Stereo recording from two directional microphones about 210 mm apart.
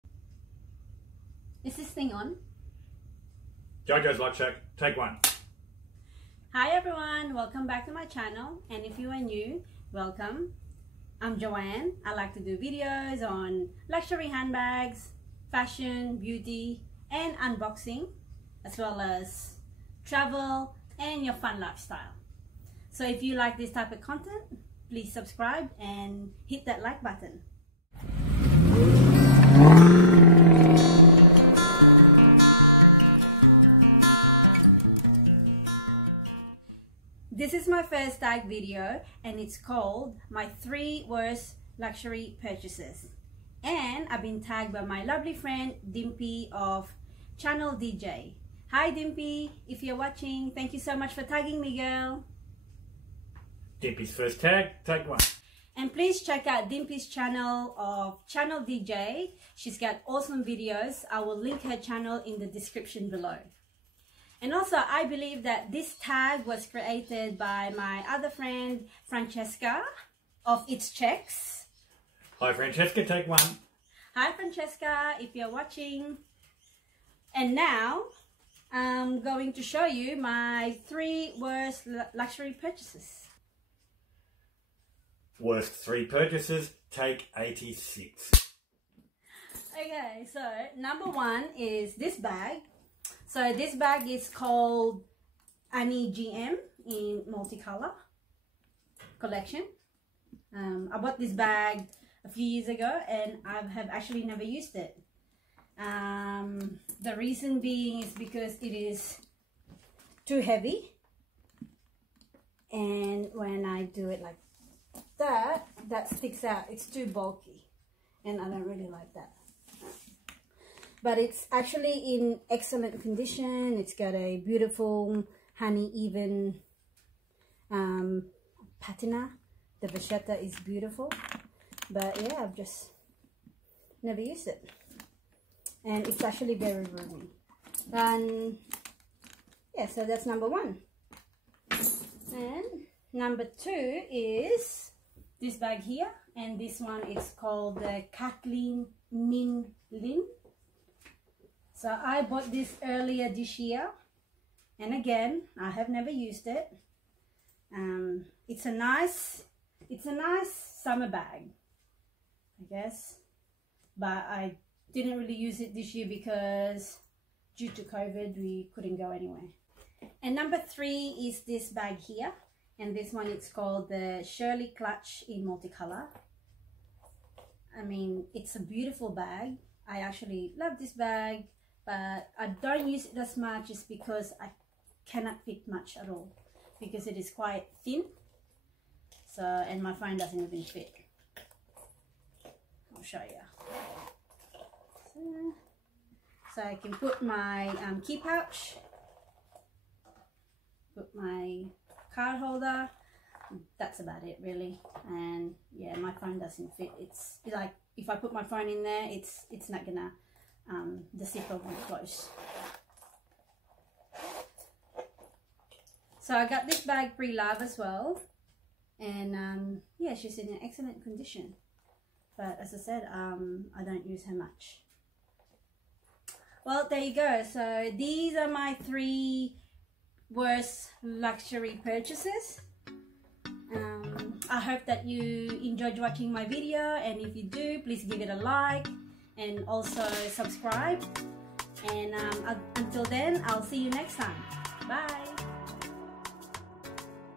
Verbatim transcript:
Is this thing on? JoJo's Luck Shack, take one. Hi everyone, welcome back to my channel, and if you are new, welcome. I'm Joanne. I like to do videos on luxury handbags, fashion, beauty, and unboxing, as well as travel and your fun lifestyle. So if you like this type of content, please subscribe and hit that like button. This is my first tag video, and it's called my three worst luxury purchases. And I've been tagged by my lovely friend Dimpy of Channel D J. Hi Dimpy, if you're watching, thank you so much for tagging me, girl. Dimpy's first tag, take one. And please check out Dimpy's channel of Channel D J. She's got awesome videos. I will link her channel in the description below. And also, I believe that this tag was created by my other friend, Francesca, of It's Checks. Hi, Francesca, take one. Hi, Francesca, if you're watching. And now, I'm going to show you my three worst luxury purchases. Worst three purchases, take eighty-six. Okay, so number one is this bag. So this bag is called Annie G M in multicolor collection. Um, I bought this bag a few years ago and I have actually never used it. Um, the reason being is because it is too heavy, and when I do it like that, that sticks out. It's too bulky and I don't really like that. But it's actually in excellent condition. It's got a beautiful honey even um, patina. The vachetta is beautiful. But yeah, I've just never used it. And it's actually very roomy. And yeah, so that's number one. And number two is this bag here. And this one is called the Kathleen Min Lin. So I bought this earlier this year, and again, I have never used it. Um, it's a nice, it's a nice summer bag, I guess, but I didn't really use it this year because due to COVID, we couldn't go anywhere. And number three is this bag here, and this one it's called the Shirley Clutch in multicolor. I mean, it's a beautiful bag. I actually love this bag. But I don't use it as much just because I cannot fit much at all, because it is quite thin. So, and my phone doesn't even fit. I'll show you. So, so I can put my um, key pouch, put my card holder. That's about it really. And yeah, my phone doesn't fit. It's like if I put my phone in there, it's it's not gonna. Um, the zipper won't close. So I got this bag pre-love as well, and um, yeah, she's in an excellent condition. But as I said, um, I don't use her much. Well, there you go. So these are my three worst luxury purchases. Um, I hope that you enjoyed watching my video, and if you do, please give it a like. And also subscribe. And um, until then, I'll see you next time. Bye.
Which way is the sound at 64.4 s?
Centre (ahead or behind).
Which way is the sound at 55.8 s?
Centre (ahead or behind).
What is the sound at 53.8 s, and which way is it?
Speech, 25° left (ahead or behind).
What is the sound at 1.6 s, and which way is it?
A woman's voice, centre (ahead or behind).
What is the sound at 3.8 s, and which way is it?
A man's voice, 20° left (ahead or behind).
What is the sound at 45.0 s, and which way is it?
A woman's voice, centre (ahead or behind).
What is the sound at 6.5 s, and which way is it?
A woman's voice, centre (ahead or behind).